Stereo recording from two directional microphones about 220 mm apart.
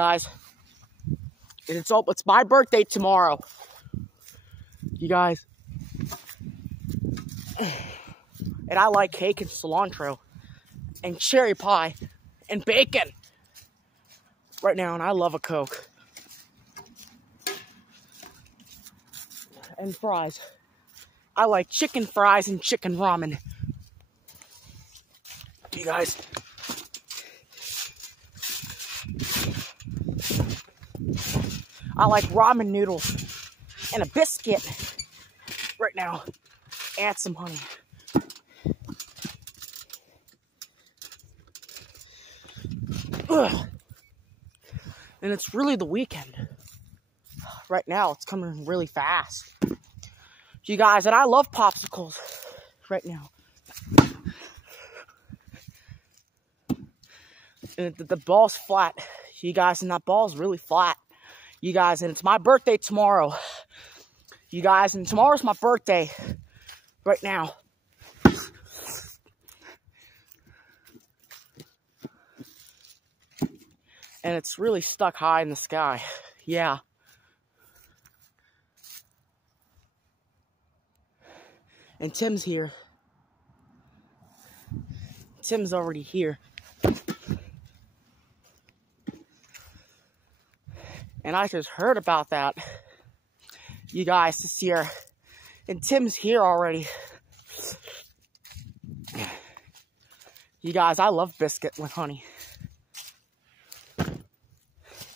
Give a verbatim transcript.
Guys, it's all, it's my birthday tomorrow. You guys. And I like cake and cilantro and cherry pie and bacon right now, and I love a Coke and fries. I like chicken fries and chicken ramen. You guys. I like ramen noodles and a biscuit right now. Add some honey. Ugh. And it's really the weekend. Right now, it's coming really fast. You guys, and I love popsicles right now. And the, the ball's flat. You guys, and that ball's really flat. You guys, and it's my birthday tomorrow. You guys, and tomorrow's my birthday. Right now. And it's really stuck high in the sky. Yeah. And Tim's here. Tim's already here. And I just heard about that. You guys, this year. And Tim's here already. You guys, I love biscuit with honey.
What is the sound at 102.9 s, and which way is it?
Single-lens reflex camera, 35° right (ahead or behind).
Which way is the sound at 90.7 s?
5° right (ahead or behind).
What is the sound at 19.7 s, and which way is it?
Speech, 25° left (ahead or behind).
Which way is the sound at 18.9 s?
55° right (ahead or behind).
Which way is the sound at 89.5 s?
40° right (ahead or behind).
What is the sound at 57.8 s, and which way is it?
Speech, 5° right (ahead or behind).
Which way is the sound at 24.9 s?
35° right (ahead or behind).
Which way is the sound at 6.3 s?
60° right (ahead or behind).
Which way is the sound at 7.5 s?
30° left (ahead or behind).